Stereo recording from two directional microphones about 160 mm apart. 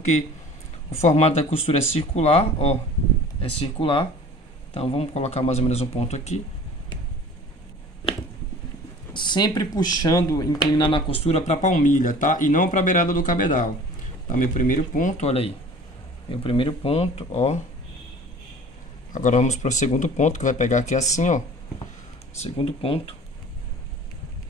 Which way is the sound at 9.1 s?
30° left (ahead or behind).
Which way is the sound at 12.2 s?
55° left (ahead or behind).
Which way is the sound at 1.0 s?
45° left (ahead or behind).